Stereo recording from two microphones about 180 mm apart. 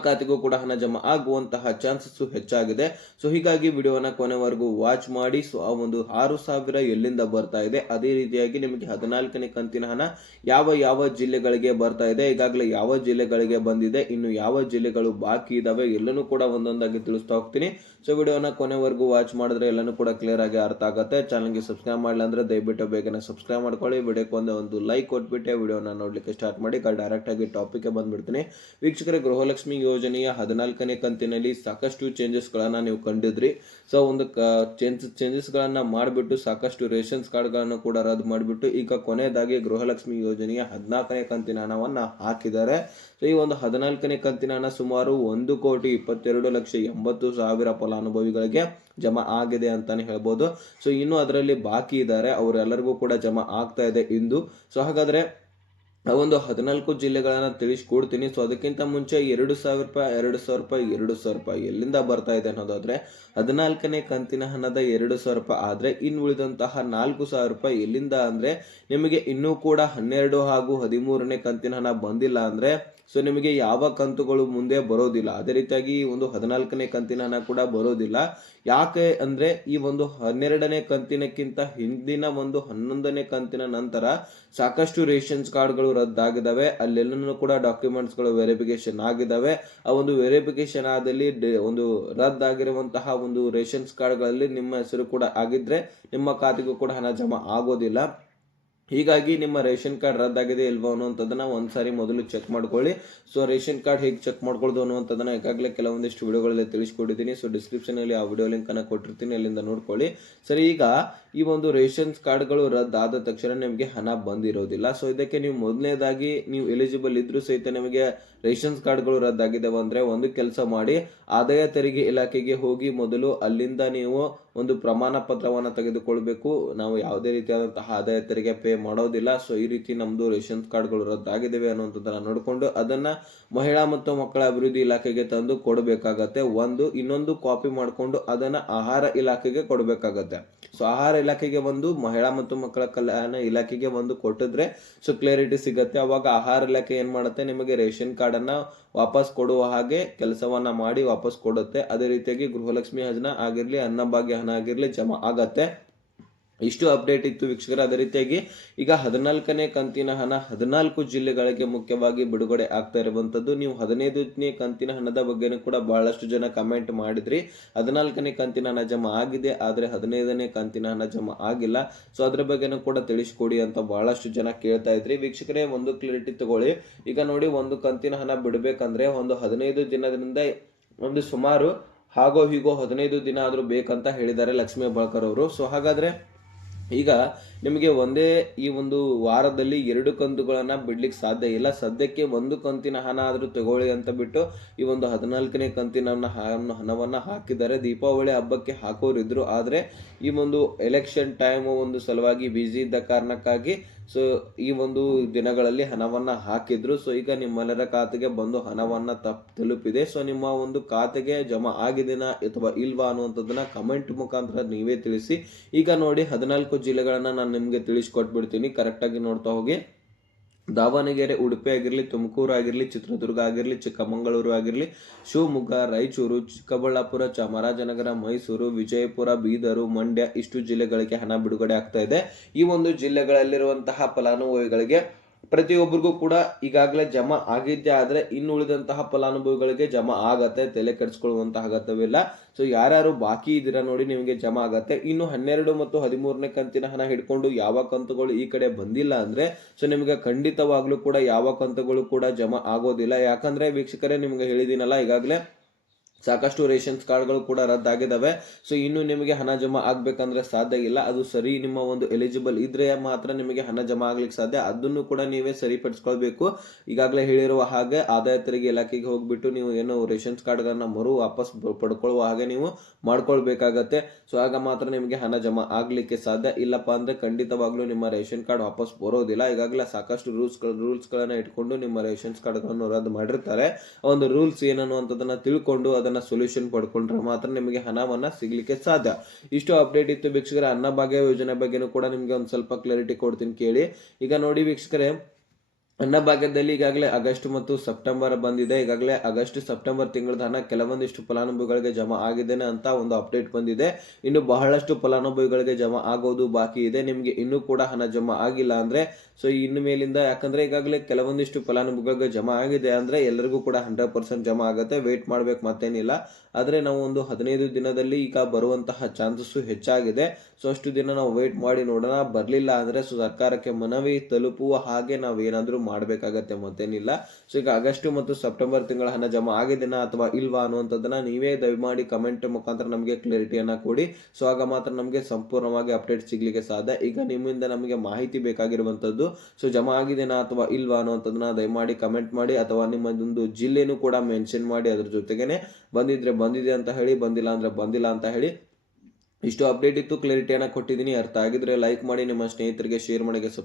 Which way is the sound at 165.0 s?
25° left (ahead or behind).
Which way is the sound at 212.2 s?
25° left (ahead or behind).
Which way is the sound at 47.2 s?
25° left (ahead or behind).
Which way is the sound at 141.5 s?
20° left (ahead or behind).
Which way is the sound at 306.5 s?
25° left (ahead or behind).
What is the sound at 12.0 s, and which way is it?
Speech, 25° left (ahead or behind).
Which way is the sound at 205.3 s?
30° left (ahead or behind).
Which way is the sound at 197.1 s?
25° left (ahead or behind).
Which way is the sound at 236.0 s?
35° left (ahead or behind).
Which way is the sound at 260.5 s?
30° left (ahead or behind).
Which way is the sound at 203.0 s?
40° left (ahead or behind).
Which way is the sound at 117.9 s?
25° left (ahead or behind).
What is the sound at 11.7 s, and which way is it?
A man's voice, 35° left (ahead or behind).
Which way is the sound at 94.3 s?
25° left (ahead or behind).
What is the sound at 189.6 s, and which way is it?
A man's voice, 25° left (ahead or behind).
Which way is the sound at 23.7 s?
25° left (ahead or behind).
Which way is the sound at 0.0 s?
30° left (ahead or behind).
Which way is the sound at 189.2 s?
40° left (ahead or behind).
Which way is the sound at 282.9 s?
25° left (ahead or behind).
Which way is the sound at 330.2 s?
20° left (ahead or behind).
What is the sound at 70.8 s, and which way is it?
Speech, 20° left (ahead or behind).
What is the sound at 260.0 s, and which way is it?
Speech, 45° left (ahead or behind).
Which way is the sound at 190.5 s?
35° left (ahead or behind).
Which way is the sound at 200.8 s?
30° left (ahead or behind).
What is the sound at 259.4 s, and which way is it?
Speech, 25° left (ahead or behind).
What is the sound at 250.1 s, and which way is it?
A man's voice, 40° left (ahead or behind).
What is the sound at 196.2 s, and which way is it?
Speech, 40° left (ahead or behind).